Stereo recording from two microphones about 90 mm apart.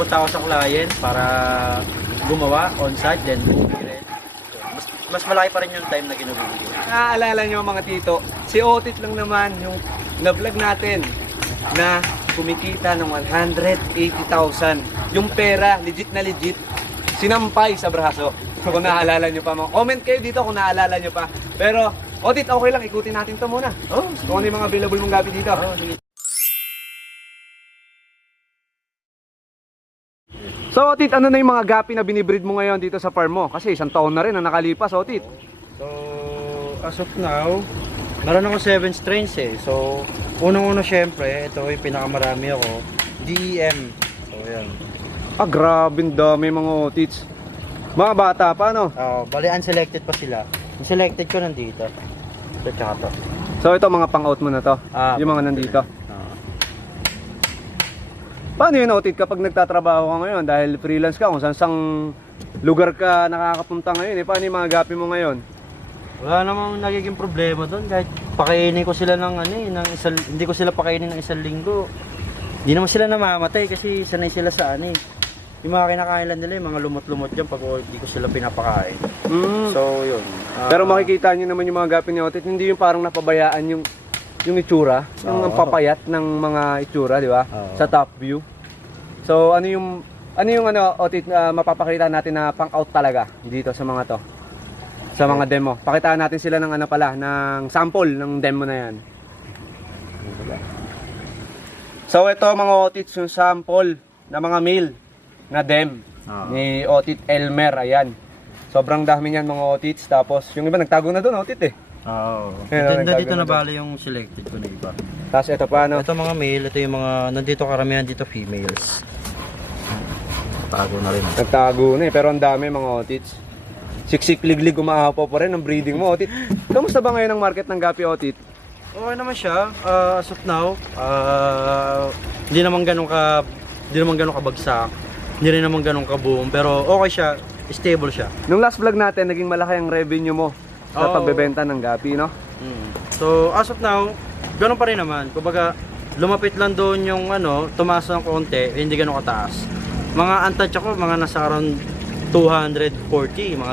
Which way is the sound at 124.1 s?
20° left (ahead or behind).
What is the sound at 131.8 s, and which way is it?
Speech, 20° left (ahead or behind).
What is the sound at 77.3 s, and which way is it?
Speech, 25° left (ahead or behind).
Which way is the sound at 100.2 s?
20° left (ahead or behind).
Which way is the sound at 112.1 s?
35° left (ahead or behind).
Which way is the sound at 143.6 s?
5° left (ahead or behind).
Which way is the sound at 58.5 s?
15° left (ahead or behind).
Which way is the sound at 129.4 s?
5° left (ahead or behind).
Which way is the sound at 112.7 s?
20° left (ahead or behind).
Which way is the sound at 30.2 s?
20° left (ahead or behind).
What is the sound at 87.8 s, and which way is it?
Speech, 20° left (ahead or behind).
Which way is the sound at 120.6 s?
20° left (ahead or behind).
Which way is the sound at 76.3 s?
20° left (ahead or behind).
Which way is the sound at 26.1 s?
Centre (ahead or behind).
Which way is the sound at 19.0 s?
Centre (ahead or behind).